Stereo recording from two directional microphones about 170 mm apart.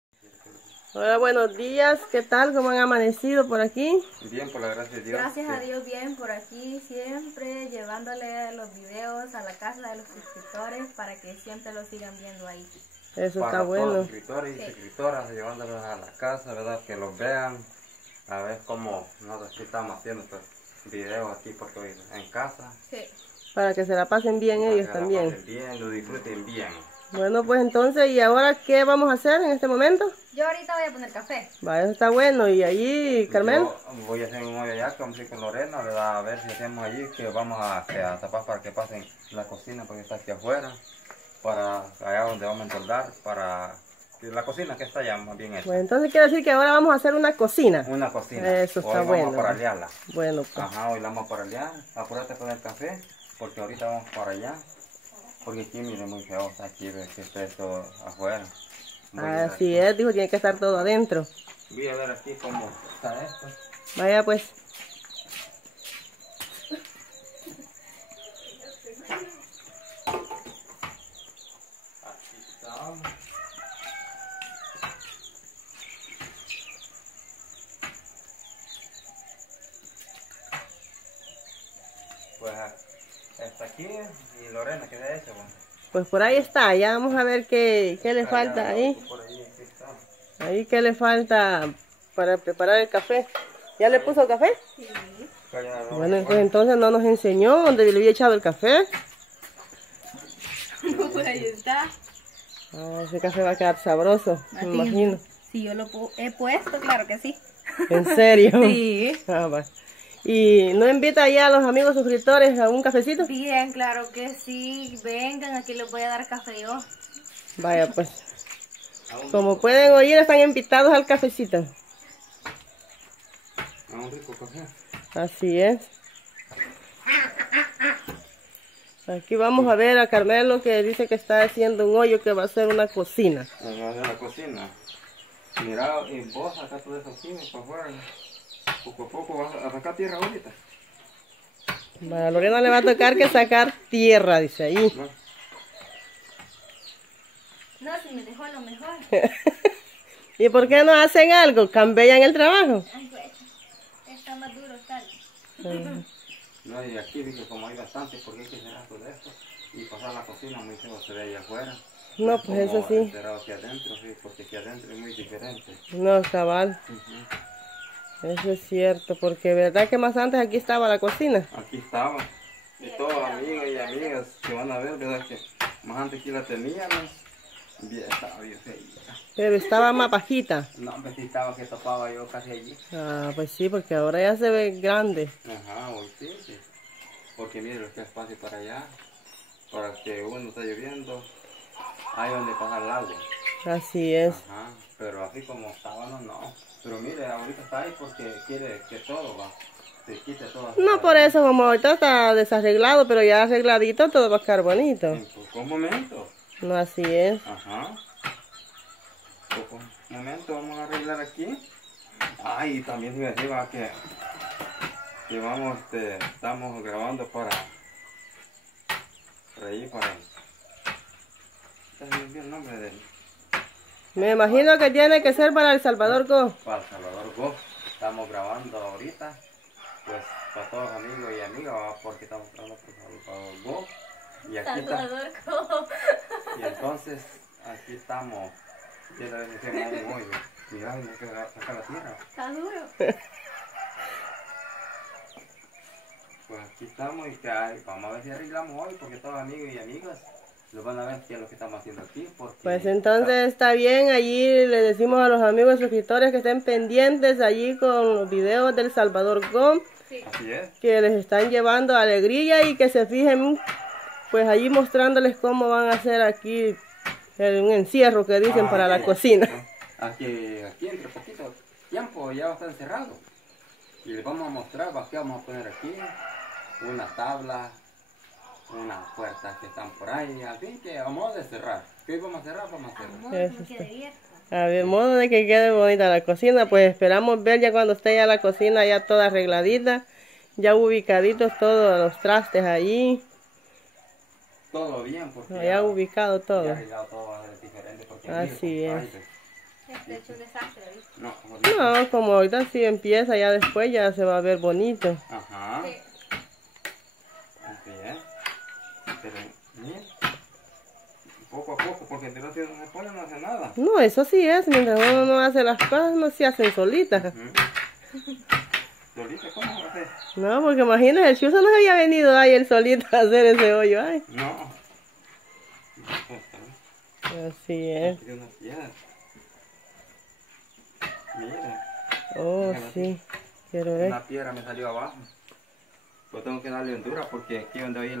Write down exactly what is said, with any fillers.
Hola, buenos días, ¿qué tal? ¿Cómo han amanecido por aquí? Bien, por la gracia de Dios. Gracias a Dios, bien por aquí, siempre llevándole los videos a la casa de los suscriptores para que siempre los sigan viendo ahí. Eso para está bueno. Para los suscriptores y sí. suscriptoras, llevándolos a la casa, ¿verdad? Que los vean, a ver cómo nosotros estamos haciendo estos videos aquí, porque hoy en casa. Sí. Para que se la pasen bien ellos que también. La pasen bien, lo disfruten bien. Bueno, pues entonces, ¿y ahora qué vamos a hacer en este momento? Yo ahorita voy a poner café. Va, eso está bueno. ¿Y allí, Carmen? Yo voy a hacer un hoyo allá, que vamos a ir con Lorena, ¿verdad? A ver si hacemos allí, que vamos a, a tapar para que pasen la cocina, porque está aquí afuera, para allá donde vamos a entoldar, para la cocina que está allá más bien hecha. Bueno, entonces quiere decir que ahora vamos a hacer una cocina. Una cocina. Eso está hoy bueno. Vamos a paralearla. Bueno, pues. Ajá, hoy la vamos a paralear. Apúrate a poner café, porque ahorita vamos para allá. Porque aquí, miren, muy feo está aquí, que está esto afuera. Así es, dijo, tiene que estar todo adentro. Voy a ver aquí cómo está esto. Vaya pues. Aquí estamos. Pues está aquí y Lorena, ¿qué de hecho? Pues por ahí está, ya vamos a ver qué, qué le falta ahí. Ahí qué le falta para preparar el café. ¿Ya le puso el café? Sí. Bueno, pues entonces no nos enseñó dónde le había echado el café. Pues ahí está. Ah, ese café va a quedar sabroso, me imagino. Sí, yo lo he puesto, claro que sí. ¿En serio? Sí. Ah, va. ¿Y no invita ya a los amigos suscriptores a un cafecito? Bien, claro que sí. Vengan, aquí les voy a dar café yo. Vaya, pues. Como pueden oír, están invitados al cafecito. A un rico café. Así es. Aquí vamos a ver a Carmelo, que dice que está haciendo un hoyo que va a ser una cocina. Va a ser la cocina. Mira, y vos acá todo eso aquí, para afuera. Poco a poco vas a sacar tierra ahorita. A Lorena le va a tocar que sacar tierra, dice ahí. No, no si me dejó lo mejor. ¿Y por qué no hacen algo? ¿Cambian el trabajo? Ay, pues, está más duro, tal. Uh-huh. No, y aquí dije como hay bastante, porque hay que cerrar todo esto y pasar la cocina muy feo, se ve allá afuera. No, pues eso sí. Aquí adentro, sí, porque aquí adentro es muy diferente. No, cabal. Uh-huh. Eso es cierto, porque verdad que más antes aquí estaba la cocina. Aquí estaba. Y todas amigas y amigas que van a ver, verdad que más antes aquí la teníamos. Bien, estaba bien feita. Pero estaba más bajita. No, pues sí estaba que topaba yo casi allí. Ah, pues sí, porque ahora ya se ve grande. Ajá, hoy sí, sí. porque miren lo que es fácil para allá, para que uno está lloviendo, hay donde pasar el agua. Así es. Ajá, pero así como sábano no. Pero mire, ahorita está ahí porque quiere que todo va, se quite todo. No, por eso como ahorita está desarreglado, pero ya arregladito todo va a quedar bonito. En pocos momentos. No, así es. Ajá. Pocos momentos vamos a arreglar aquí. Ay, también se me decía que, que vamos, este, estamos grabando para, para ahí, para... ¿Está bien el nombre de él? Me imagino que tiene que ser para El Salvador Go. Para El Salvador Go. Estamos grabando ahorita. Pues para todos los amigos y amigas, porque estamos grabando para El Salvador Go. Y aquí Salvador está. Go. Y entonces, aquí estamos. Quiero ver si hacemos un hoyo. Cuidado, no que saca la tierra. Está duro. Pues aquí estamos y que hay, vamos a ver si arreglamos hoy, porque todos los amigos y amigas lo van a ver qué es lo que estamos haciendo aquí. Pues entonces está bien, allí le decimos a los amigos suscriptores que estén pendientes allí con los videos del Salvador Go. Sí. Así es. Que les están llevando alegría y que se fijen pues allí mostrándoles cómo van a hacer aquí el, un encierro que dicen ah, para la cocina. Aquí, aquí entre poquito tiempo ya va a estar encerrado. Y les vamos a mostrar para qué vamos a poner aquí una tabla, unas puertas que están por ahí, así que a modo de cerrar. ¿Qué vamos a cerrar? Vamos a cerrar. A modo de que quede abierta. A ver, modo de que quede bonita la cocina, pues esperamos ver ya cuando esté ya la cocina ya toda arregladita, ya ubicaditos todos los trastes allí. Todo bien, porque ya, ya ubicado todo. Ya arreglado todo diferente porque así es. Este es un desastre, ¿viste? No, no, como ahorita sí empieza, ya después ya se va a ver bonito. Ajá. Sí. Así es. Pero, bien. Poco a poco, porque si no se pone no hace nada. No, eso sí es. Mientras uno no hace las cosas, no se hacen solitas. Uh-huh. ¿Solitas? ¿Cómo va a hacer? No, porque imagínate, el chuzo no había venido ahí el solito a hacer ese hoyo. Ay. No. Así es. Aquí una piedra. Mira. Oh, sí. Quiero ver. Una piedra me salió abajo. Pues tengo que darle hondura porque aquí donde hay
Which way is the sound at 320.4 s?
5° left (ahead or behind).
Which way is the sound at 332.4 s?
5° left (ahead or behind).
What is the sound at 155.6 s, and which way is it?
Speech, 5° left (ahead or behind).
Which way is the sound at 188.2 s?
10° left (ahead or behind).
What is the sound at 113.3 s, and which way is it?
Speech, 10° right (ahead or behind).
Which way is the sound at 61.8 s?
35° left (ahead or behind).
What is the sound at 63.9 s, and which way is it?
Speech, 5° left (ahead or behind).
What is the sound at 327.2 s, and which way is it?
Speech, 5° left (ahead or behind).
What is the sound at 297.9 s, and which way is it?
Speech, centre (ahead or behind).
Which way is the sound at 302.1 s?
Centre (ahead or behind).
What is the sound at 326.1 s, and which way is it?
Insect, centre (ahead or behind).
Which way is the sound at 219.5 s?
10° left (ahead or behind).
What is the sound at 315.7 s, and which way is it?
Speech, centre (ahead or behind).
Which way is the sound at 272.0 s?
5° left (ahead or behind).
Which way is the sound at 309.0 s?
5° left (ahead or behind).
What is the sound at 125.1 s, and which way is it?
Speech, 5° left (ahead or behind).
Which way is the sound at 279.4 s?
5° left (ahead or behind).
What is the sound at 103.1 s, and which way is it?
Speech, 5° left (ahead or behind).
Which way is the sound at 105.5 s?
45° right (ahead or behind).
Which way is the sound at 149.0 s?
Centre (ahead or behind).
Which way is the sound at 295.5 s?
5° left (ahead or behind).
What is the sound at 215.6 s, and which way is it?
Speech, 10° left (ahead or behind).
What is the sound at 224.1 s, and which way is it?
Speech, 5° left (ahead or behind).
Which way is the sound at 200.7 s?
Centre (ahead or behind).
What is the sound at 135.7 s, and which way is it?
Speech, centre (ahead or behind).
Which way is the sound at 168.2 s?
Centre (ahead or behind).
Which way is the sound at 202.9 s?
5° right (ahead or behind).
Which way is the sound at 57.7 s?
10° right (ahead or behind).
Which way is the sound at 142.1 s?
Centre (ahead or behind).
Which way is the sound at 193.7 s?
Centre (ahead or behind).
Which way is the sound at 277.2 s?
10° left (ahead or behind).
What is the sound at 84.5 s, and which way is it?
Speech, 10° left (ahead or behind).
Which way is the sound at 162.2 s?
Centre (ahead or behind).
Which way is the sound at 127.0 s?
55° left (ahead or behind).